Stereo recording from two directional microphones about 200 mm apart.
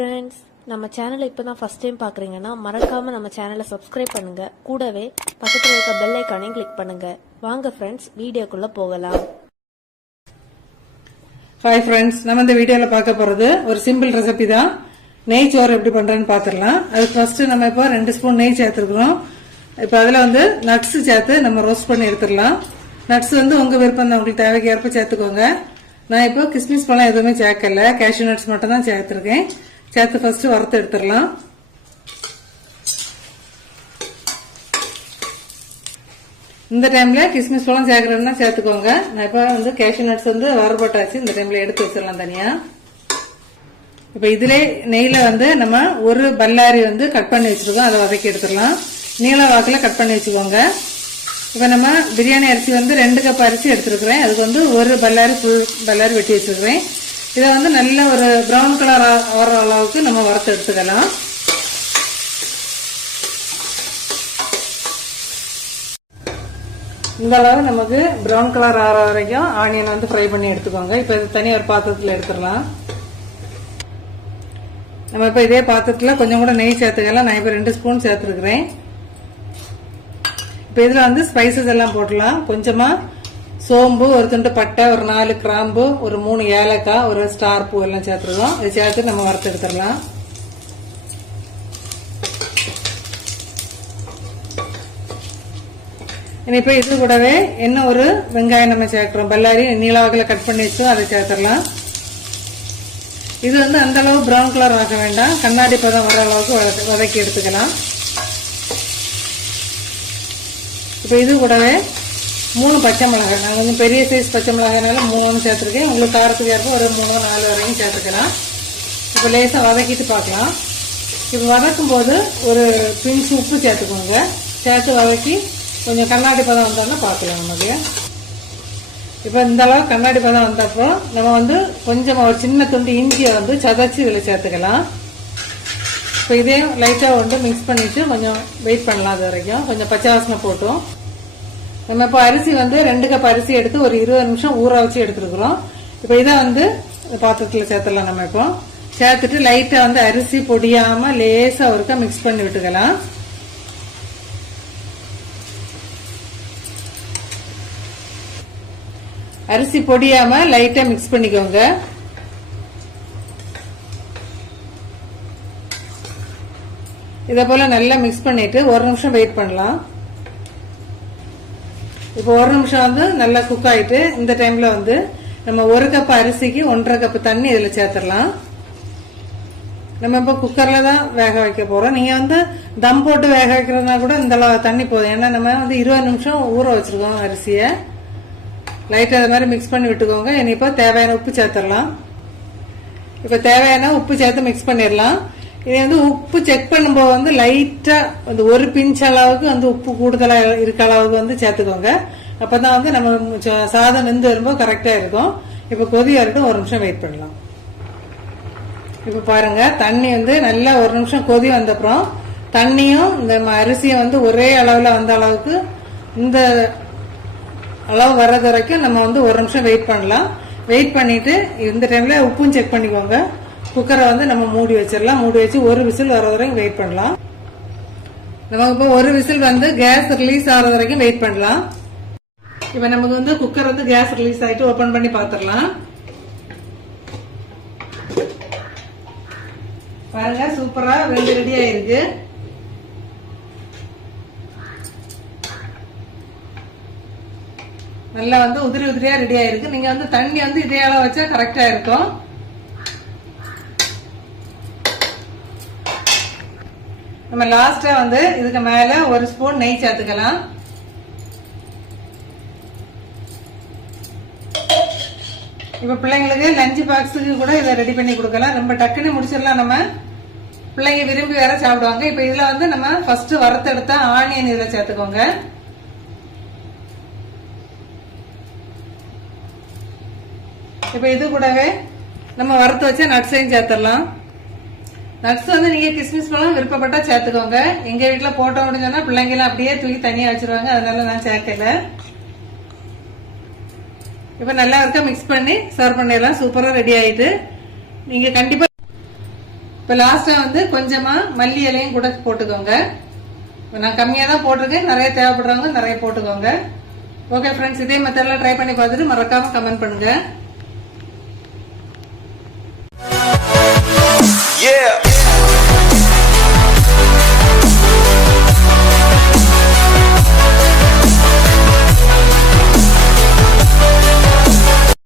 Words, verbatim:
Friends நம்ம சேனலை இப்போதான் ஃபர்ஸ்ட் டைம் பார்க்குறீங்கன்னா மறக்காம நம்ம சேனலை சப்ஸ்கிரைப் பண்ணுங்க, கூடவே பக்கத்துல இருக்க பெல் ஐகானையும் கிளிக் பண்ணுங்க. வாங்க ஃப்ரெண்ட்ஸ் வீடியோக்குள்ள போகலாம். ஹாய் ஃப்ரெண்ட்ஸ், நம்ம இந்த வீடியோல பார்க்க போறது ஒரு சிம்பிள் ரெசிபி தான். நெய் சோறு எப்படி பண்றேன்னு பாத்துடலாம். அது ஃபர்ஸ்ட் நம்ம இப்போ ரெண்டு ஸ்பூன் நெய் சேர்த்துக்கிறோம். இப்போ அதுல வந்து நட்ஸ் சேர்த்து நம்ம ரோஸ்ட் பண்ணி எடுத்துடலாம். நட்ஸ் வந்து உங்க விருப்பம் தான், உங்களுக்கு தேவைக்கு ஏற்ப சேர்த்துக்கோங்க. நான் இப்போ கிஸ்மிஸ் பழம் எதுவுமே சேர்க்கல, கேஷ்யூ நட்ஸ் மட்டும் தான் சேர்த்திருக்கேன். சேர்த்து ஃபர்ஸ்ட் வறுத்து எடுத்துடலாம். இந்த டைம்ல கிஸ்மிஸ் பழம் சேர்க்கறதுன்னா சேர்த்துக்கோங்க. நான் இப்ப வந்து கேஷ்யூ நட்ஸ் வந்து வறுபட்டாச்சு. இந்த டைம்ல எடுத்து வச்சிடலாம் தனியா. இப்ப இதுல நெய்ல வந்து நம்ம ஒரு பல்லாரி வந்து கட் பண்ணி வச்சிருக்கோம், அதை வதக்கி எடுத்துடலாம். நீள வாக்குல கட் பண்ணி வச்சுக்கோங்க. இப்ப நம்ம பிரியாணி அரிசி வந்து ரெண்டு கப் அரிசி எடுத்துருக்கிறேன். அதுக்கு வந்து ஒரு பல்லாரி ஃபுல் பல்லாரி வெட்டி வச்சிருக்கிறேன். இதை வந்து நல்ல ஒரு பிரவுன் கலர் வர அளவுக்கு நம்ம வறுத்து எடுத்துக்கலாம். இந்த அளவு நமக்கு பிரவுன் கலர் ஆற வரைக்கும் ஆனியன் வந்து ஃப்ரை பண்ணி எடுத்துக்கோங்க. இப்ப இது தனியாக ஒரு பாத்திரத்தில் எடுத்துடலாம். நம்ம இப்ப இதே பாத்திரத்தில் கொஞ்சம் கூட நெய் சேர்த்துக்கலாம். நான் இப்ப ரெண்டு ஸ்பூன் சேர்த்துருக்கிறேன். இப்ப இதுல வந்து ஸ்பைசஸ் எல்லாம் போடலாம். கொஞ்சமா சோம்பு, ஒரு துண்டு பட்டை, ஒரு நாலு கிராம்பு, ஒரு மூணு ஏலக்காய், ஒரு ஸ்டார் பூ எல்லாம் சேர்த்துருக்கோம். இதை சேர்த்து நம்ம வறுத்து எடுத்துடலாம். இப்ப இது கூடவே என்ன ஒரு வெங்காயம் நம்ம சேர்க்கிறோம். பல்லாரி நீளவாக்கில் கட் பண்ணி வச்சு அதை சேர்த்துடலாம். இது வந்து அந்த அளவு பிரவுன் கலர் ஆக வேண்டாம், கண்ணாடி பதம் வர அளவுக்கு வதக்கி எடுத்துக்கலாம். இப்ப இது கூடவே மூணு பச்சை மிளகாய், நான் கொஞ்சம் பெரிய சைஸ் பச்சை மிளகாய்னால மூணு சேர்த்துருக்கேன். உங்களுக்கு காரத்துக்கு ஏற்ப ஒரு மூணு நாலு வரையும் சேர்த்துக்கலாம். இப்போ லேசாக வதக்கிட்டு பார்க்கலாம். இப்போ வதக்கும் போது ஒரு பிஞ்சு உப்பு சேர்த்துக்கோங்க. சேர்த்து வதக்கி கொஞ்சம் கண்ணாடி பதம் வந்தோம்னா பார்க்கலாம். நமக்கு இப்போ இந்த அளவு கண்ணாடி பதம் வந்தப்போ நம்ம வந்து கொஞ்சமாக ஒரு சின்ன துண்டு இஞ்சியை வந்து சதைச்சி இதில் சேர்த்துக்கலாம். இப்போ இதையும் லைட்டாக வந்து மிக்ஸ் பண்ணிட்டு கொஞ்சம் வெயிட் பண்ணலாம். அது வரைக்கும் கொஞ்சம் பச்சை வாசனை போட்டோம். நம்ம இப்போ அரிசி வந்து ரெண்டு கப் அரிசி எடுத்து ஒரு இருபது நிமிஷம் ஊற வச்சு எடுத்துருக்குறோம். இப்போ இதை வந்து பாத்திரத்தில் சேர்த்துடலாம். நம்ம இப்போ சேர்த்துட்டு லைட்டா வந்து அரிசி பொடியாம லேசா ஒருக்கா மிக்ஸ் பண்ணி விட்டுக்கலாம். அரிசி பொடியாம லைட்டா மிக்ஸ் பண்ணிக்கோங்க. இதை போல நல்லா மிக்ஸ் பண்ணிட்டு ஒரு நிமிஷம் வெயிட் பண்ணலாம். இப்போ ஒரு நிமிஷம் வந்து நல்லா குக் ஆயிட்டு இந்த டைம்ல வந்து நம்ம ஒரு கப் அரிசிக்கு ஒன்றரை கப் தண்ணி இதுல சேர்த்துடலாம். நம்ம இப்போ குக்கர்ல தான் வேக வைக்க போறோம். நீங்க வந்து தம் போட்டு வேக வைக்கிறதுனா கூட இந்த அளவு தண்ணி போதும். ஏன்னா நம்ம வந்து இருபது நிமிஷம் ஊற வச்சிருக்கோம் அரிசிய. லைட்டா அது மாதிரி மிக்ஸ் பண்ணி விட்டுக்கோங்க. இனி இப்போ தேவையான உப்பு சேர்த்துடலாம். இப்போ தேவையான உப்பு சேர்த்து மிக்ஸ் பண்ணிடலாம். இது வந்து உப்பு செக் பண்ணும்போது வந்து லைட்டா வந்து ஒரு பிஞ்ச் அளவுக்கு வந்து உப்பு கூடுதலா இருக்க அளவுக்கு வந்து சேர்த்துக்கோங்க. அப்பதான் வந்து நம்ம சாதம் நின்று வரும்போது கரெக்டா இருக்கும். இப்ப கொதி வரட்டும், ஒரு நிமிஷம் வெயிட் பண்ணலாம். இப்ப பாருங்க தண்ணி வந்து நல்லா ஒரு நிமிஷம் கொதி வந்தப்புறம் தண்ணியும் இந்த அரிசியும் வந்து ஒரே அளவுல வந்த அளவுக்கு இந்த அளவு வர்றது வரைக்கும் நம்ம வந்து ஒரு நிமிஷம் வெயிட் பண்ணலாம். வெயிட் பண்ணிட்டு இந்த டைம்ல உப்பும் செக் பண்ணிக்கோங்க. குக்கரை வந்து நம்ம மூடி வச்சிடலாம். மூடி வச்சு ஒரு விசில் வர வரைக்கும் வெயிட் பண்ணலாம். நமக்கு இப்போ ஒரு விசில் வந்து கேஸ் ரிலீஸ் ஆகிறது வரைக்கும் வெயிட் பண்ணலாம். இப்ப நமக்கு வந்து குக்கர் வந்து கேஸ் ரிலீஸ் ஆயிட்டு ஓபன் பண்ணி பாத்துடலாம். பாருங்க சூப்பரா வெந்து ரெடி ஆயிருக்கு. நல்லா வந்து உதிரி உதிரியா ரெடி ஆயிருக்கு. நீங்க வந்து தண்ணி வந்து இதே அளவு வச்சா கரெக்டா இருக்கும். நம்ம லாஸ்டா வந்து இதுக்கு மேல ஒரு ஸ்பூன் நெய் சேர்த்துக்கலாம். இப்ப பிள்ளைங்களுக்கு லஞ்ச் பாக்ஸுக்கு கூட இதை ரெடி பண்ணி கொடுக்கலாம். ரொம்ப டக்குன்னு முடிச்சிடலாம். நம்ம பிள்ளைங்க விரும்பி வேற சாப்பிடுவாங்க. இப்ப இதுல வந்து நம்ம ஃபர்ஸ்ட் வறுத்தெடுத்த ஆனியன் இதுல சேர்த்துக்கோங்க. இப்ப இது கூடவே நம்ம வறுத்து வச்ச நட்ஸையும் சேர்த்துடலாம். நட்ஸ் வந்து நீங்க கிஸ்மிஸ் பழம் விருப்பப்பட்டா சேர்த்துக்கோங்க. எங்க வீட்டுல போட்டோம் அப்படின்னு சொன்னா பிள்ளைங்க எல்லாம் அப்படியே தூக்கி தனியா வச்சிருவாங்க. அதனால நான் சேர்க்கல. இப்ப நல்லா இருக்க மிக்ஸ் பண்ணி சர்வ் பண்ணிடலாம். சூப்பரா ரெடி ஆயிட்டு நீங்க கண்டிப்பா இப்ப லாஸ்டா வந்து கொஞ்சமா மல்லி இலையும் கூட போட்டுக்கோங்க. நான் கம்மியா தான் போட்டிருக்கேன். நிறைய தேவைப்படுறவங்க நிறைய போட்டுக்கோங்க. ஓகே ஃப்ரெண்ட்ஸ், இதே மெத்தட்ல ட்ரை பண்ணி பார்த்துட்டு மறக்காம கமெண்ட் பண்ணுங்க. Yeah.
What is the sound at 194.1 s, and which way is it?
A woman's voice, 35° left (ahead or behind).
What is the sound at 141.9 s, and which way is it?
A woman's voice, 30° left (ahead or behind).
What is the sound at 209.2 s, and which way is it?
A woman's voice, 40° left (ahead or behind).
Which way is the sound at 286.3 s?
65° right (ahead or behind).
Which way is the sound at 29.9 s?
45° left (ahead or behind).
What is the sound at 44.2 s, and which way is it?
Speech, 40° left (ahead or behind).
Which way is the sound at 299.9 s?
60° right (ahead or behind).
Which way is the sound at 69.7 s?
25° left (ahead or behind).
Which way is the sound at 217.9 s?
35° left (ahead or behind).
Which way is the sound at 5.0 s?
Centre (ahead or behind).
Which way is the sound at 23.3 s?
45° left (ahead or behind).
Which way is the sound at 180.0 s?
40° left (ahead or behind).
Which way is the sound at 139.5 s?
30° left (ahead or behind).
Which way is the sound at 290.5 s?
60° right (ahead or behind).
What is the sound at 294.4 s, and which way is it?
A woman's voice, 80° right.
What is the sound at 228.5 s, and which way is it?
A woman's voice, 40° left (ahead or behind).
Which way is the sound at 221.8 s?
45° left (ahead or behind).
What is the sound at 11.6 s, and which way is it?
A woman's voice, 35° left (ahead or behind).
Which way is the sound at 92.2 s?
Centre (ahead or behind).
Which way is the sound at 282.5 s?
85° right.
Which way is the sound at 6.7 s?
30° left (ahead or behind).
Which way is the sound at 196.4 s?
40° left (ahead or behind).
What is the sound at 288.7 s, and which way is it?
A woman's voice, 60° right (ahead or behind).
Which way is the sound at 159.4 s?
35° left (ahead or behind).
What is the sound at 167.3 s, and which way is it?
A woman's voice, 40° left (ahead or behind).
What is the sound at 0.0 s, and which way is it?
Speech, 30° left (ahead or behind).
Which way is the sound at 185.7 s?
40° left (ahead or behind).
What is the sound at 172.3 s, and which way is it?
A woman's voice, 30° left (ahead or behind).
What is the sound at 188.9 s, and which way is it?
A woman's voice, 40° left (ahead or behind).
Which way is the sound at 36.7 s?
40° left (ahead or behind).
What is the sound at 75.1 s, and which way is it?
A woman's voice, 40° left (ahead or behind).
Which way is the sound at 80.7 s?
45° left (ahead or behind).